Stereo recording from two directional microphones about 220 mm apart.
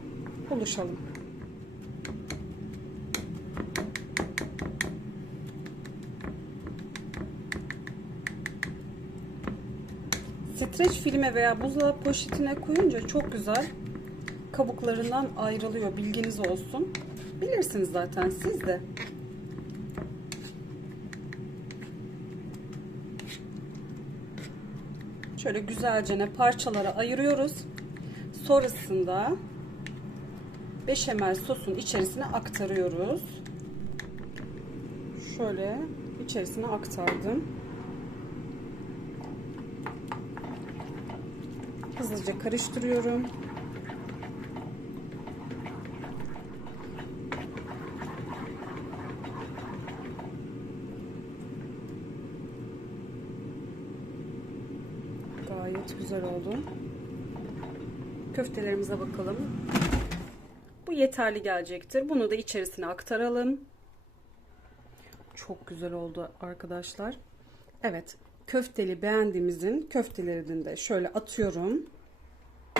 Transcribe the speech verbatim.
buluşalım. Streç filme veya buzdolabı poşetine koyunca çok güzel kabuklarından ayrılıyor. Bilginiz olsun. Bilirsiniz zaten siz de. Şöyle güzelce parçalara ayırıyoruz. Sonrasında beşamel sosun içerisine aktarıyoruz. Şöyle içerisine aktardım. Hızlıca karıştırıyorum. Gayet güzel oldu. Köftelerimize bakalım. Bu yeterli gelecektir. Bunu da içerisine aktaralım. Çok güzel oldu arkadaşlar. Evet. Köfteli beğendiğimizin köftelerini de şöyle atıyorum.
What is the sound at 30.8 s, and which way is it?
A woman's voice, 20° right (ahead or behind).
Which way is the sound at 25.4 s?
20° right (ahead or behind).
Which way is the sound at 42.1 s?
15° right (ahead or behind).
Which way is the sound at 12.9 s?
20° right (ahead or behind).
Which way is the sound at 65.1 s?
10° right (ahead or behind).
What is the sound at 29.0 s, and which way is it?
A woman's voice, 20° right (ahead or behind).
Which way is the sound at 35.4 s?
20° right (ahead or behind).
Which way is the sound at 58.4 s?
10° right (ahead or behind).